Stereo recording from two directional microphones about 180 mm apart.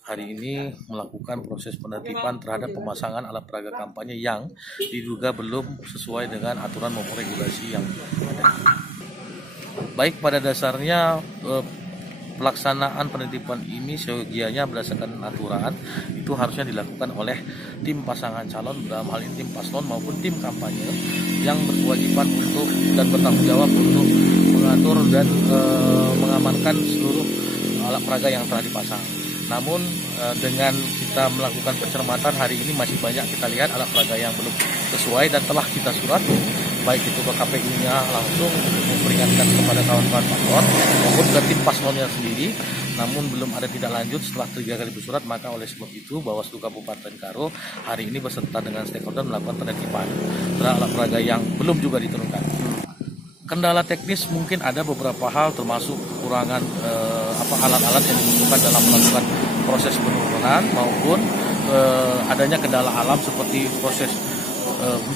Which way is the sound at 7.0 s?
55° left (ahead or behind).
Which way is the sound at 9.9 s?
Centre (ahead or behind).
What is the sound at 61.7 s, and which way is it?
A man's voice, centre (ahead or behind).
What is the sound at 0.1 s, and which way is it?
A man's voice, centre (ahead or behind).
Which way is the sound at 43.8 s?
Centre (ahead or behind).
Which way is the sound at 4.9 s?
Centre (ahead or behind).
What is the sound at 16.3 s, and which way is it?
A man's voice, 5° left (ahead or behind).